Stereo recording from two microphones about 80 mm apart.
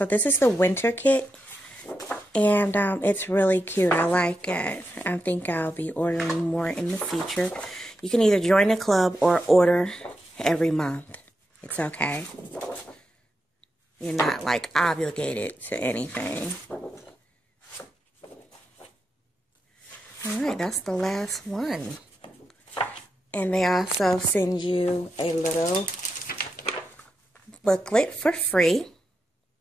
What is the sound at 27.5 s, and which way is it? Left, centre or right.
A woman's voice, centre.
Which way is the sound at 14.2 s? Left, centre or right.
Centre.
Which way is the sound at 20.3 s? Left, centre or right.
Centre.